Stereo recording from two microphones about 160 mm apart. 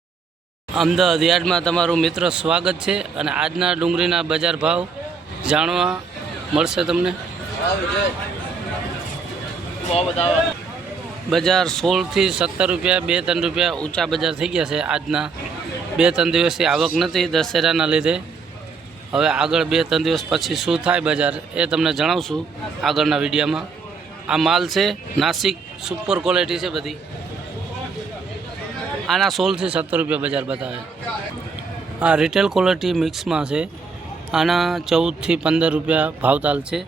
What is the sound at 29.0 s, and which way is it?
A man's voice, centre (ahead or behind).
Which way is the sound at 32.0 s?
5° right (ahead or behind).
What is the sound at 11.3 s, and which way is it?
Speech, centre (ahead or behind).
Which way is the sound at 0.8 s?
Centre (ahead or behind).